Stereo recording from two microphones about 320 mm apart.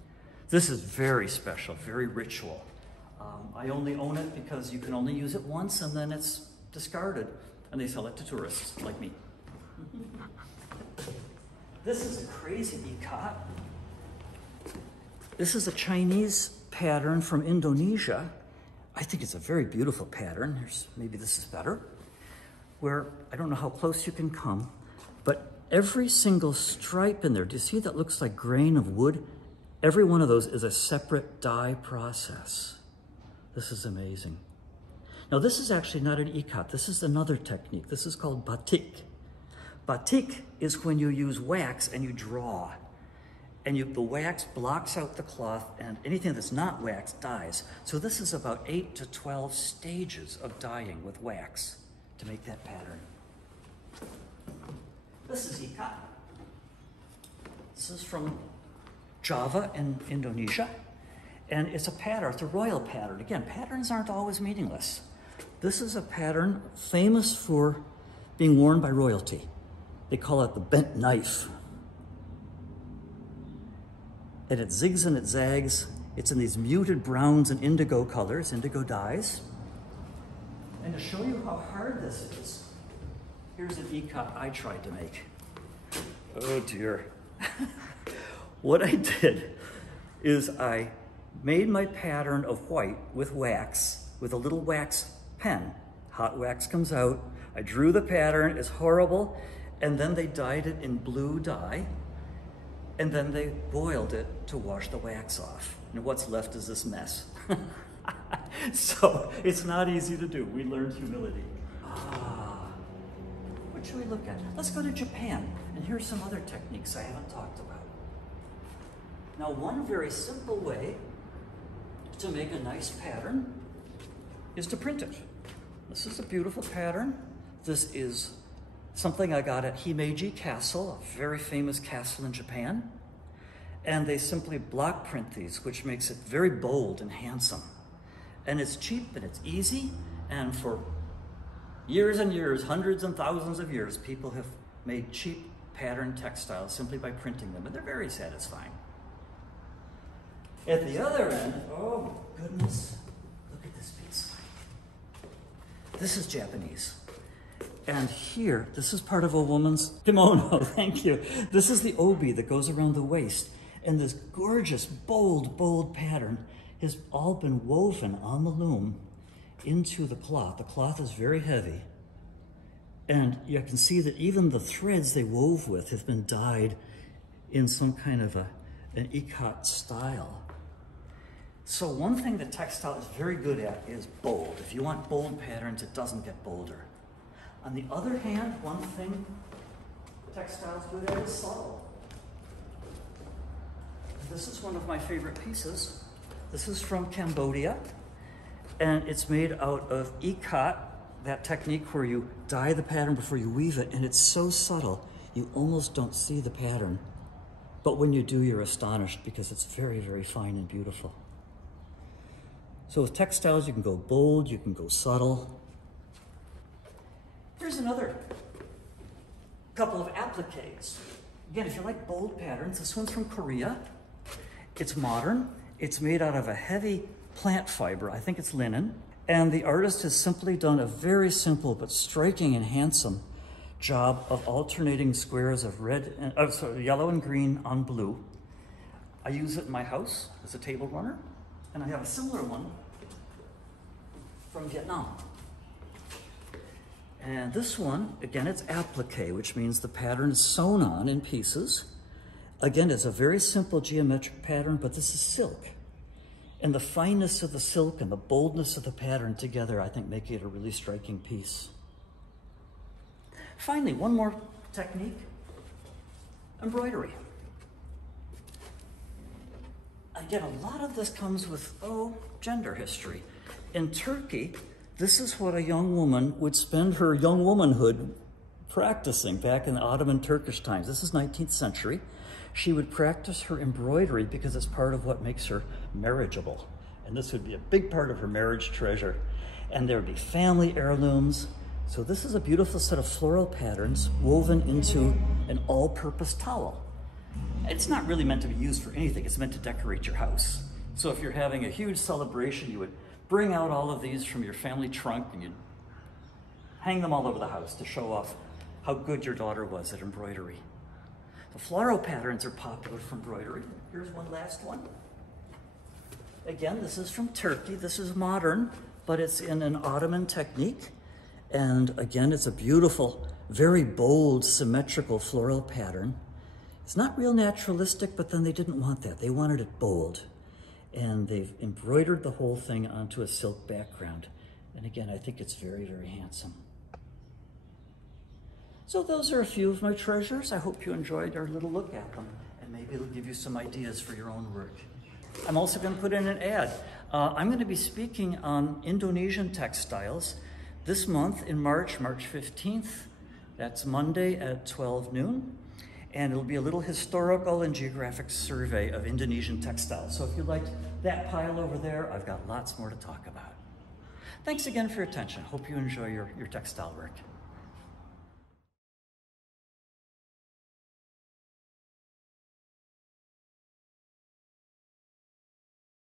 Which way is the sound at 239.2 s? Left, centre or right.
Centre.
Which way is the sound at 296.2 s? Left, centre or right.
Centre.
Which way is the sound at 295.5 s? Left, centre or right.
Centre.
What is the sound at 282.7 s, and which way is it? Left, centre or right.
Speech, centre.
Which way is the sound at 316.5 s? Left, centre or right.
Centre.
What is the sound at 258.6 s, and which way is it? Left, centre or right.
Speech, centre.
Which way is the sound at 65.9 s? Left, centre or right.
Centre.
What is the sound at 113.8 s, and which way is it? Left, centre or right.
A man's voice, centre.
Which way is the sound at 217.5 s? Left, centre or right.
Centre.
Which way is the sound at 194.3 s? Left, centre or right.
Centre.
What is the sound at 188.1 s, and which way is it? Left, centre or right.
A man's voice, centre.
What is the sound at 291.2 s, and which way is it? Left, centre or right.
A woman's voice, centre.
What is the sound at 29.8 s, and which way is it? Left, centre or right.
Speech, centre.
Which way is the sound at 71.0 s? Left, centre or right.
Centre.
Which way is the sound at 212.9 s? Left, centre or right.
Left.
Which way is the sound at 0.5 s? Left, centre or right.
Centre.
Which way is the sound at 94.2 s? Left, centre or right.
Centre.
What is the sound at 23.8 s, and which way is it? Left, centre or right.
Speech, centre.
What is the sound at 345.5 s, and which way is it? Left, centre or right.
Speech, centre.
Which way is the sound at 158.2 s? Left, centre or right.
Centre.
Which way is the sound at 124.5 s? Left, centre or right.
Centre.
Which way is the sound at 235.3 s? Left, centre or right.
Centre.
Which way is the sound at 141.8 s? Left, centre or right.
Centre.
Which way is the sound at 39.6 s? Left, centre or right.
Centre.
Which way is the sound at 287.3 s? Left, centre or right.
Centre.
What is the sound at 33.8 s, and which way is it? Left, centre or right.
Speech, centre.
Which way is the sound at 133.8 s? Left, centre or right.
Centre.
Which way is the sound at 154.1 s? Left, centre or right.
Centre.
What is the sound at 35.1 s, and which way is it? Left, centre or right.
A man's voice, centre.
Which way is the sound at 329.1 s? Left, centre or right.
Centre.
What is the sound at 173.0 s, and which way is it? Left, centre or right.
Speech, left.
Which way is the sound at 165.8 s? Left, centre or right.
Centre.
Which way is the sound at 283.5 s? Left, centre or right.
Centre.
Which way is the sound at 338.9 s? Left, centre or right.
Centre.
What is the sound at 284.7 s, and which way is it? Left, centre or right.
Speech, centre.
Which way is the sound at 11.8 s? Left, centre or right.
Centre.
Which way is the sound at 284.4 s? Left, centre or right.
Centre.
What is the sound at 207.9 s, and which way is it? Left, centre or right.
Speech, centre.